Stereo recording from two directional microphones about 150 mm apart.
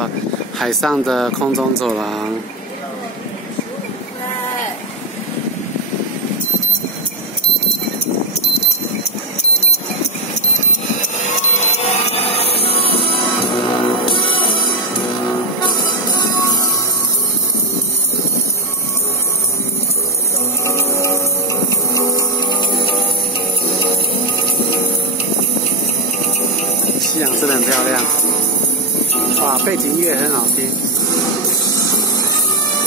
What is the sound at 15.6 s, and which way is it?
Music, 30° left (ahead or behind).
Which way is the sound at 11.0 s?
50° left (ahead or behind).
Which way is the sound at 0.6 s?
Centre (ahead or behind).